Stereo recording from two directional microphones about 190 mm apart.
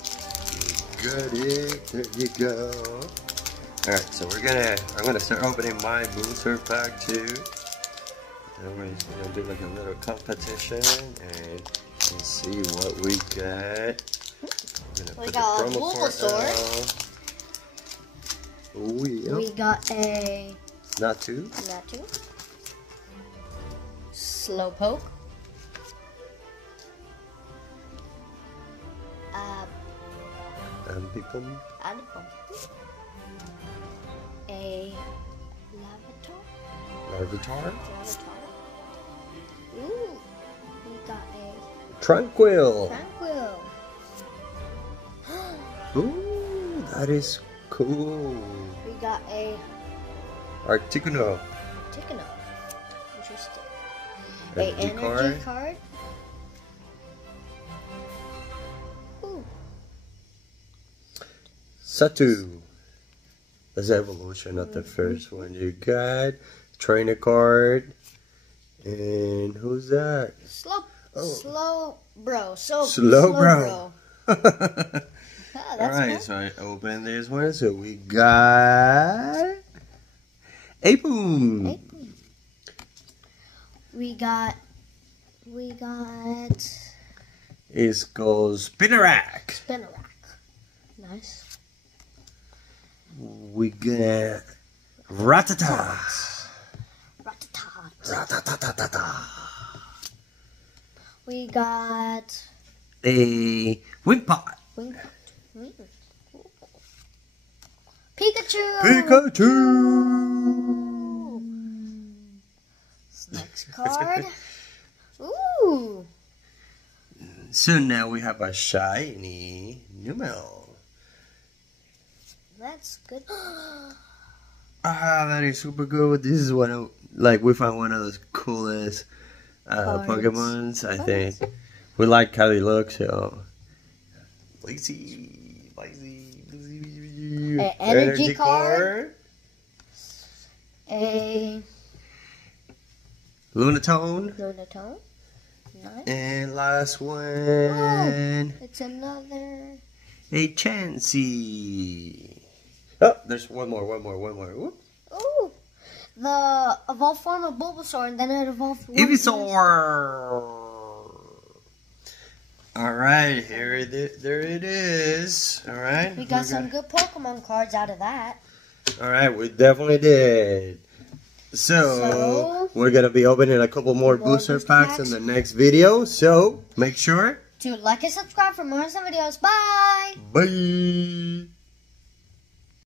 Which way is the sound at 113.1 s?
15° right (ahead or behind).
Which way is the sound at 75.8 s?
15° right (ahead or behind).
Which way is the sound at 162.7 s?
15° right (ahead or behind).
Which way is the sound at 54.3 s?
15° right (ahead or behind).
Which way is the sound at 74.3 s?
15° right (ahead or behind).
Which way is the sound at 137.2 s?
15° right (ahead or behind).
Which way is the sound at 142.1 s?
15° right (ahead or behind).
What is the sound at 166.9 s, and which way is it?
Speech, 40° left (ahead or behind).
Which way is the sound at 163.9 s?
15° right (ahead or behind).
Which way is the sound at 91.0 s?
20° right (ahead or behind).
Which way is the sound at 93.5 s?
15° right (ahead or behind).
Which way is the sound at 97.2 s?
20° right (ahead or behind).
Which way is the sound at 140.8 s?
20° right (ahead or behind).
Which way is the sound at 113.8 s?
20° right (ahead or behind).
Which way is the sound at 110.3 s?
15° right (ahead or behind).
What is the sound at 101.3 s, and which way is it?
Speech, 20° right (ahead or behind).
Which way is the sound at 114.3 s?
20° right (ahead or behind).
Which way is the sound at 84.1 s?
15° right (ahead or behind).